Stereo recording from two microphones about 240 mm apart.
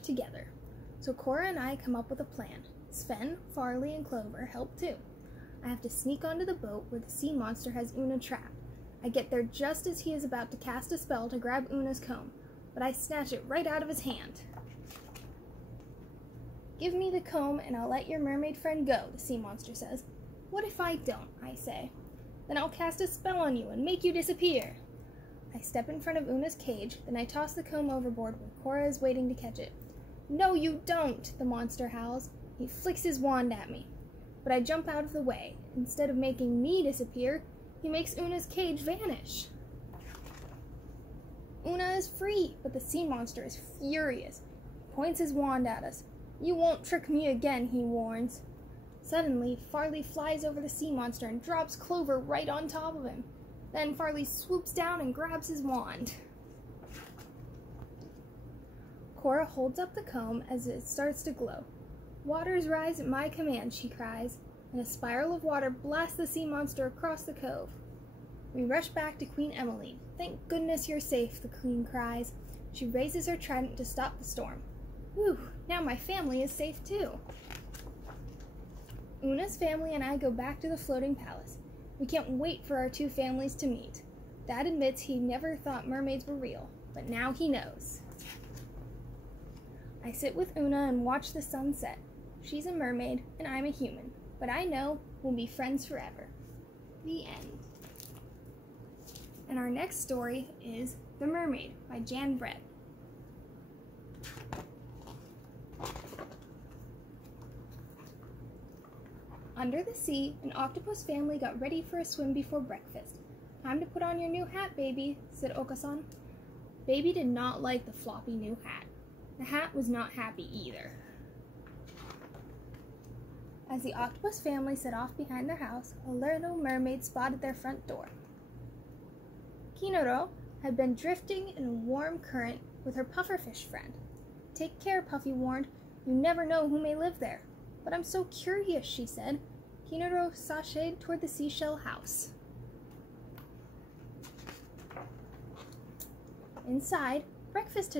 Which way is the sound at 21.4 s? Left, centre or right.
Centre.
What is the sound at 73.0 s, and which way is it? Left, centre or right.
A woman's voice, centre.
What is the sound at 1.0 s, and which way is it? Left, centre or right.
A woman's voice, centre.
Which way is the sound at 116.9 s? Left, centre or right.
Centre.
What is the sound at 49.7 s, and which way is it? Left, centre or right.
A woman's voice, centre.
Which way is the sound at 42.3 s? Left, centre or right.
Centre.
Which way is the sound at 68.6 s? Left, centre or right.
Centre.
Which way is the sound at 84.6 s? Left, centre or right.
Centre.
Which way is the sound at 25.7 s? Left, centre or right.
Centre.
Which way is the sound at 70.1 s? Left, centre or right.
Centre.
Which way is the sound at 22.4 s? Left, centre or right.
Centre.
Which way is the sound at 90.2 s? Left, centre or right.
Centre.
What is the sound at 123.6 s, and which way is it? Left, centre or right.
A woman's voice, centre.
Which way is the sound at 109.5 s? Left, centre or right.
Centre.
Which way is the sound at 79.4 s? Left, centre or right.
Centre.